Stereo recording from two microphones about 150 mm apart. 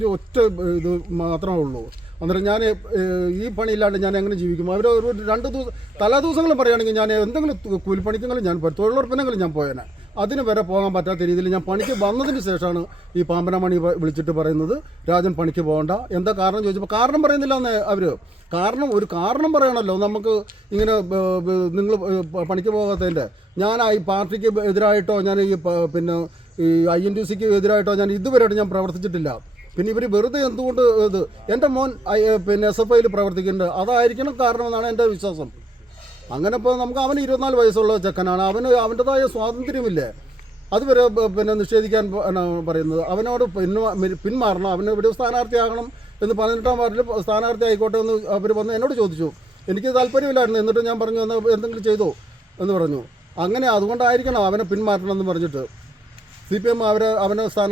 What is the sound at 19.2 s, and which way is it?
Speech, 35° right (ahead or behind).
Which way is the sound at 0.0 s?
40° right (ahead or behind).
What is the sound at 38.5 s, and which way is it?
A man's voice, 35° right (ahead or behind).